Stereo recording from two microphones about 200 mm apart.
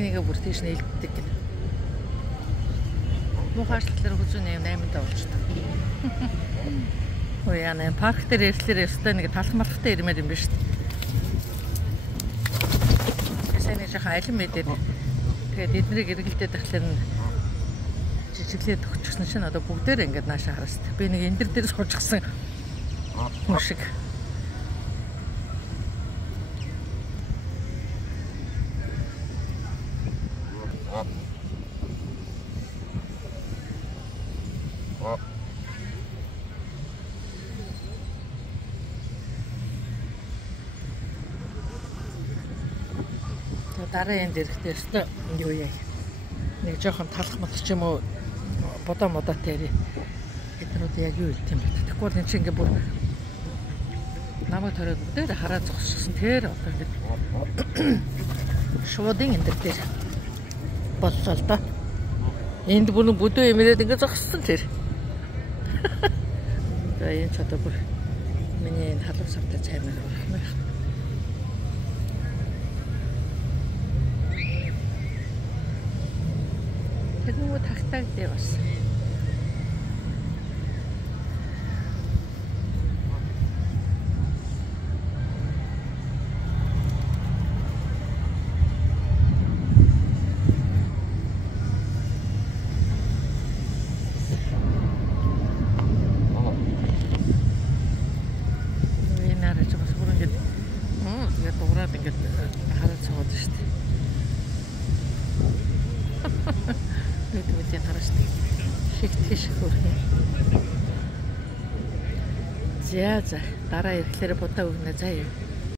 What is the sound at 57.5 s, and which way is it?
Speech, 15° right (ahead or behind).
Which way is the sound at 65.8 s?
10° right (ahead or behind).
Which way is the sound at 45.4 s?
15° right (ahead or behind).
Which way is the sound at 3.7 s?
Centre (ahead or behind).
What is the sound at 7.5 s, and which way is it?
Speech, 10° right (ahead or behind).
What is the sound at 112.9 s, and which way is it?
Vehicle, 5° right (ahead or behind).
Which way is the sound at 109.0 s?
5° right (ahead or behind).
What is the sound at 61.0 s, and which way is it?
Speech, 15° right (ahead or behind).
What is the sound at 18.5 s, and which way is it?
Speech, 10° right (ahead or behind).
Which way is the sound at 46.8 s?
15° right (ahead or behind).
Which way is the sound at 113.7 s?
5° right (ahead or behind).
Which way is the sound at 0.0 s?
Centre (ahead or behind).